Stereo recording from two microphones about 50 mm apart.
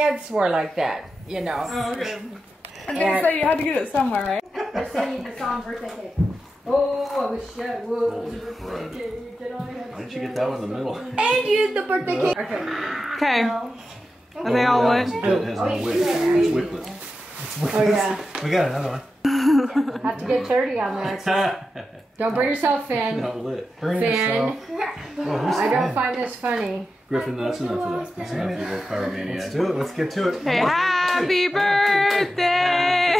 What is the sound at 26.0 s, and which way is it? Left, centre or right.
A woman's voice, right.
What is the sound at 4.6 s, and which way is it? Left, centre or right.
Speech, centre.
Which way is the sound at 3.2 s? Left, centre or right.
Left.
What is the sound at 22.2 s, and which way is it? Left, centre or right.
A woman's voice, right.